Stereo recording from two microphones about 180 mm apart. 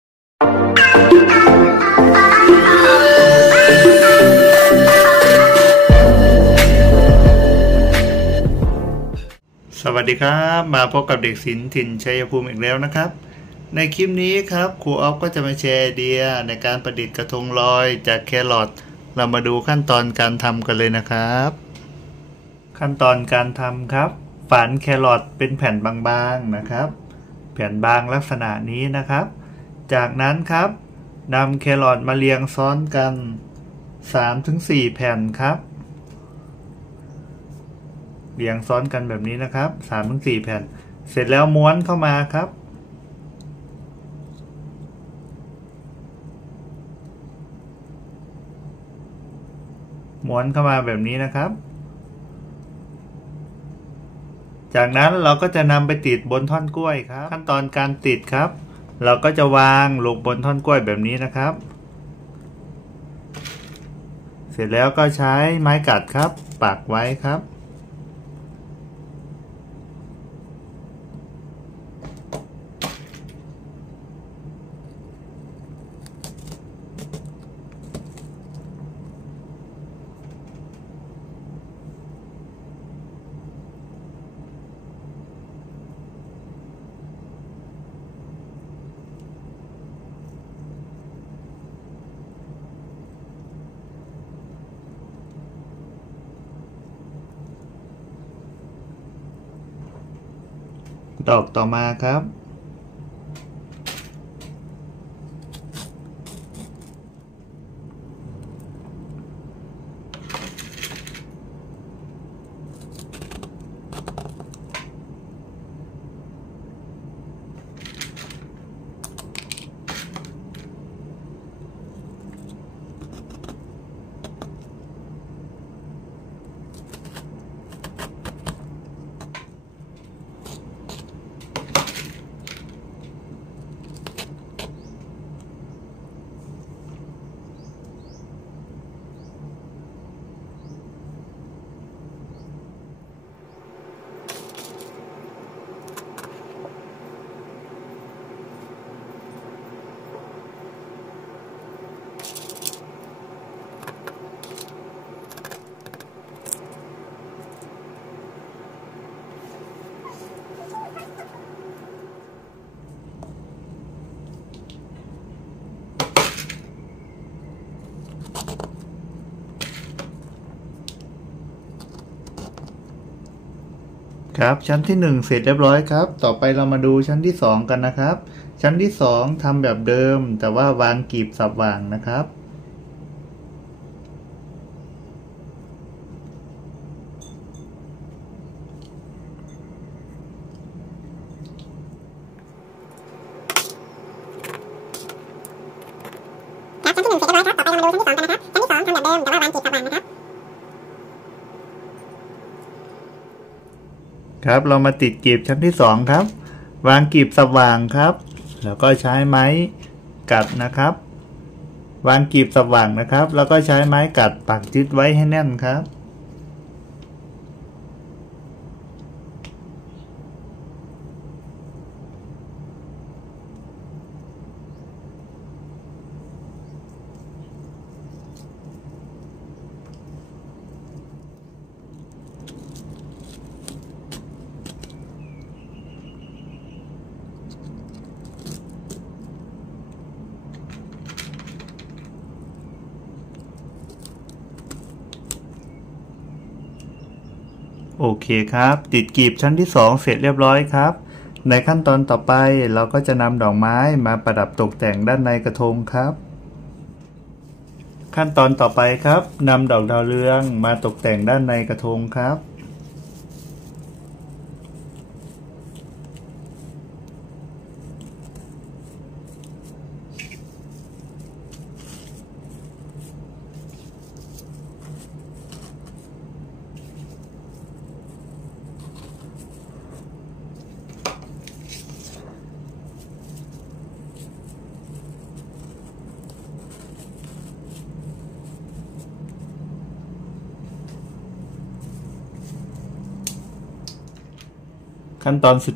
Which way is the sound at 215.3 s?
Centre (ahead or behind).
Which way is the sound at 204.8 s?
10° left (ahead or behind).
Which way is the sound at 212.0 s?
25° left (ahead or behind).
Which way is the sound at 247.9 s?
Centre (ahead or behind).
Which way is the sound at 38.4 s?
Centre (ahead or behind).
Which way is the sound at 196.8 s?
5° right (ahead or behind).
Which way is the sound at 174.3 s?
5° right (ahead or behind).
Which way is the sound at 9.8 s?
Centre (ahead or behind).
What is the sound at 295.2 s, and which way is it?
Speech, 30° left (ahead or behind).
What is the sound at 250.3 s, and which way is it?
Speech, 10° left (ahead or behind).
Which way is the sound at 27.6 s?
5° right (ahead or behind).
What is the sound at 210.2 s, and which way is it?
Speech, 5° left (ahead or behind).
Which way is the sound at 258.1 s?
10° left (ahead or behind).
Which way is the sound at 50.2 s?
10° left (ahead or behind).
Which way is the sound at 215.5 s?
15° right (ahead or behind).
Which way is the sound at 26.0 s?
15° right (ahead or behind).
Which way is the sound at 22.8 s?
5° left (ahead or behind).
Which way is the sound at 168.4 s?
Centre (ahead or behind).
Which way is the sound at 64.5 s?
15° left (ahead or behind).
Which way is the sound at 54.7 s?
5° left (ahead or behind).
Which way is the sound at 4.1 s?
Centre (ahead or behind).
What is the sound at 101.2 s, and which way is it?
Speech, 30° right (ahead or behind).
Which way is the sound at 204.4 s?
10° left (ahead or behind).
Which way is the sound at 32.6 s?
15° right (ahead or behind).